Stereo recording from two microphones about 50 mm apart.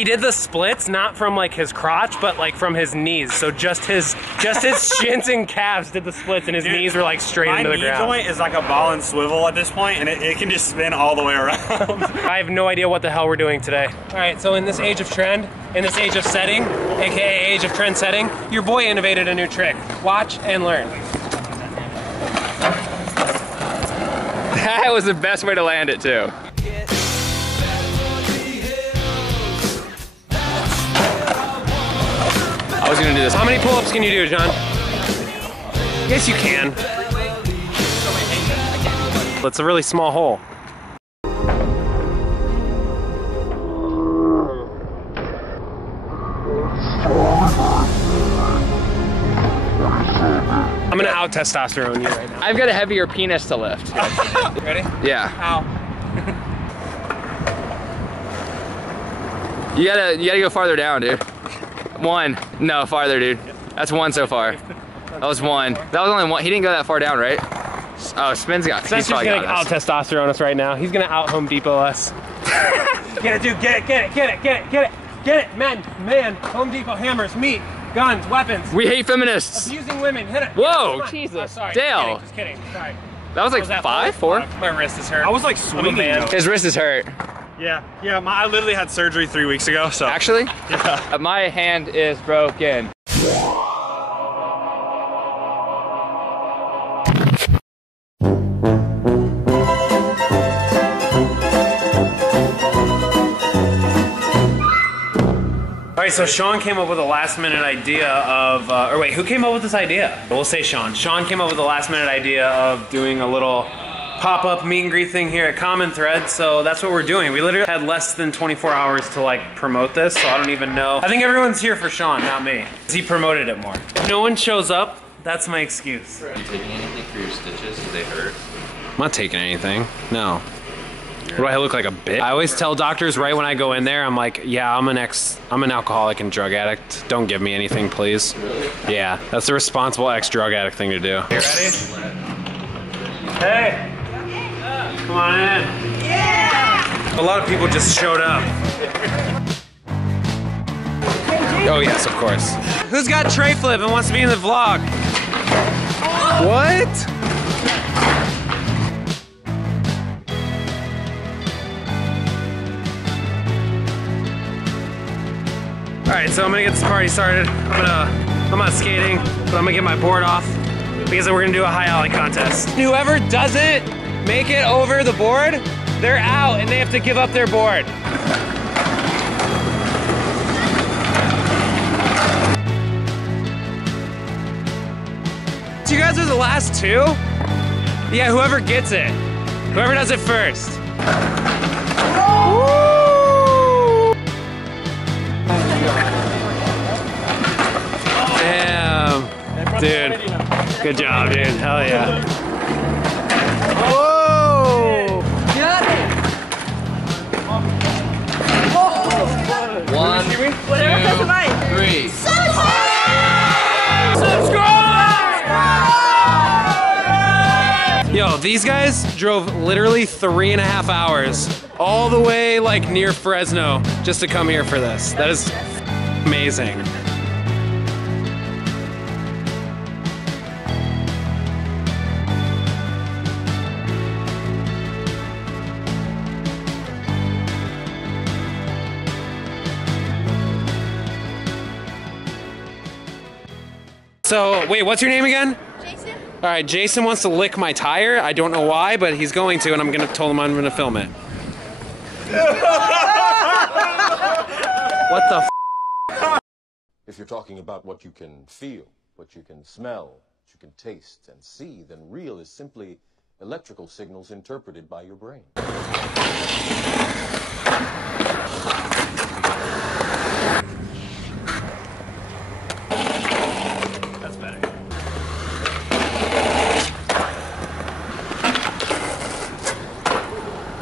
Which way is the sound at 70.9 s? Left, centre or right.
Left.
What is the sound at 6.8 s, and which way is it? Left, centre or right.
Speech, left.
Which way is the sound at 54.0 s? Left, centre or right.
Centre.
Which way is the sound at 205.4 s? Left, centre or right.
Right.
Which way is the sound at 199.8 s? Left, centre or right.
Centre.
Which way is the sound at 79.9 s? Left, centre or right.
Centre.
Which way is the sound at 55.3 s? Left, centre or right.
Centre.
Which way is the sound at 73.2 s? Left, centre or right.
Centre.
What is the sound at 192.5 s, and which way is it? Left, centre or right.
Music, centre.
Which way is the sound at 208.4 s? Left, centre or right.
Centre.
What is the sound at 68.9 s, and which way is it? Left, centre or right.
Speech, centre.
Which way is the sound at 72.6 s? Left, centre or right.
Left.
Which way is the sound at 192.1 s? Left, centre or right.
Left.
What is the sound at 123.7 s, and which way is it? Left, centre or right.
A man's voice, centre.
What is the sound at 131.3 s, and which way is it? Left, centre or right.
A man's voice, centre.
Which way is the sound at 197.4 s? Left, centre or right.
Centre.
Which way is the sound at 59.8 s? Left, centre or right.
Centre.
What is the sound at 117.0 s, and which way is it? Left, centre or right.
A man's voice, centre.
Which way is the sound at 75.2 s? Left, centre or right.
Centre.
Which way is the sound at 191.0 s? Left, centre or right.
Centre.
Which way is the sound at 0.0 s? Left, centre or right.
Centre.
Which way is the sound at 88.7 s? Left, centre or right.
Centre.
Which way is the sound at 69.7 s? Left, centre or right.
Centre.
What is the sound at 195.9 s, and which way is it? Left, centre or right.
Vehicle, left.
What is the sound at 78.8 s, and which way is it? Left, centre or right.
Speech, centre.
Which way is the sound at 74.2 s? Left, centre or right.
Centre.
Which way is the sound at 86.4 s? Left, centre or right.
Centre.